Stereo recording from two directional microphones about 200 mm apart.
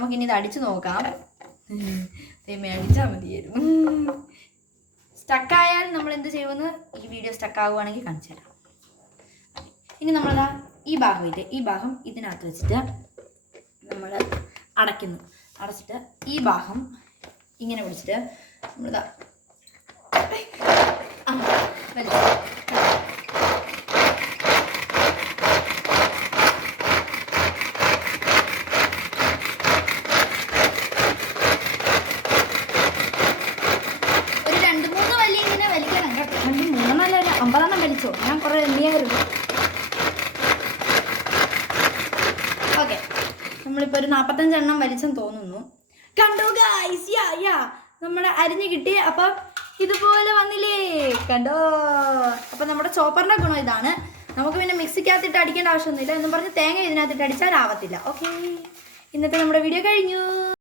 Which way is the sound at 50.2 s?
30° left (ahead or behind).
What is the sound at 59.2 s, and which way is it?
Speech, 40° left (ahead or behind).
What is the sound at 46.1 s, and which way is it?
A woman's voice, 35° left (ahead or behind).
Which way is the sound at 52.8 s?
40° left (ahead or behind).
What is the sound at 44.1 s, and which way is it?
A woman's voice, 35° left (ahead or behind).